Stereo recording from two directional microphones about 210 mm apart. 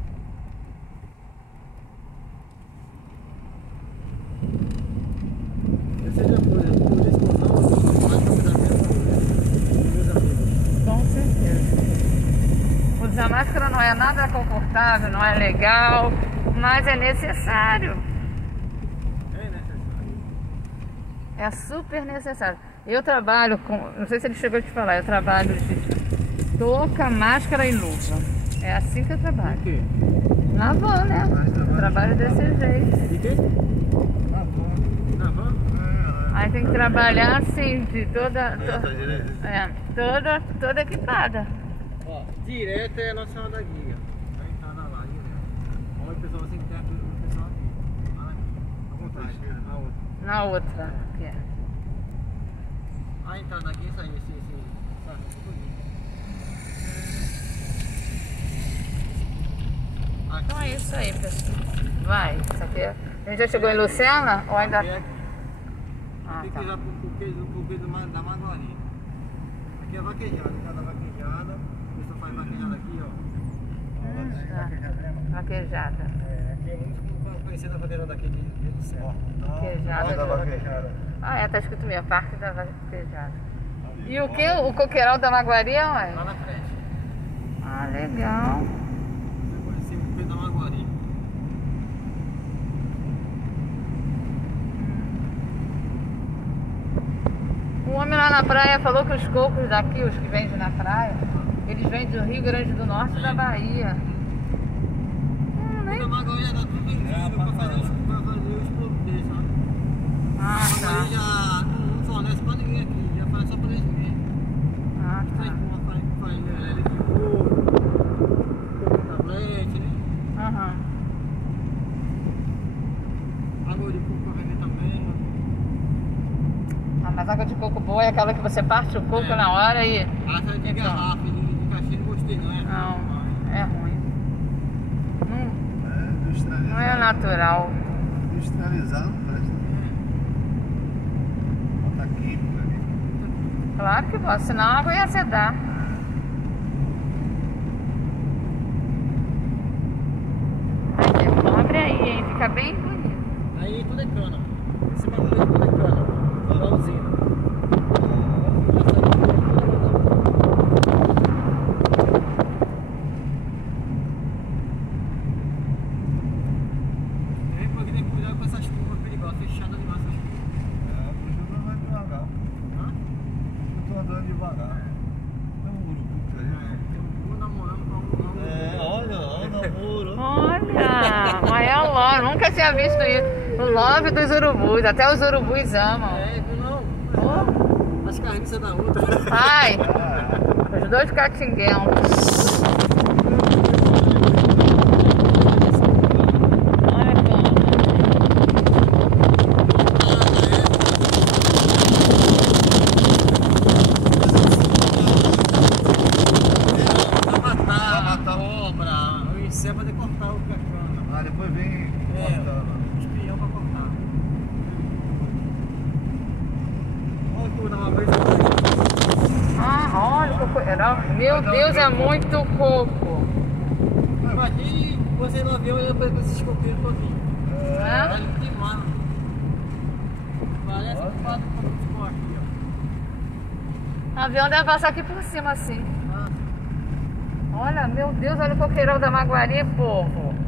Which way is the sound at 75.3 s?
20° left (ahead or behind).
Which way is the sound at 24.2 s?
Centre (ahead or behind).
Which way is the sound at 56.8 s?
55° right (ahead or behind).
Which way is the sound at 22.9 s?
20° left (ahead or behind).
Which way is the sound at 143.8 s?
10° left (ahead or behind).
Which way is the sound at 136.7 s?
10° left (ahead or behind).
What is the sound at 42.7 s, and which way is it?
Speech, 5° left (ahead or behind).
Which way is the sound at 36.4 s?
Centre (ahead or behind).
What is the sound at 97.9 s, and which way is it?
Boat, 5° left (ahead or behind).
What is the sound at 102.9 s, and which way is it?
Speech, 10° left (ahead or behind).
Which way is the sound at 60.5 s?
Centre (ahead or behind).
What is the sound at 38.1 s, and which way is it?
Speech, centre (ahead or behind).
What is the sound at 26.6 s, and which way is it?
Speech, centre (ahead or behind).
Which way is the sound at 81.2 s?
20° left (ahead or behind).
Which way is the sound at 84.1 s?
10° left (ahead or behind).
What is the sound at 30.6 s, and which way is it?
Speech, 15° left (ahead or behind).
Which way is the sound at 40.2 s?
5° right (ahead or behind).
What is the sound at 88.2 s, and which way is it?
Speech, 10° left (ahead or behind).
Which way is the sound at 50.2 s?
10° left (ahead or behind).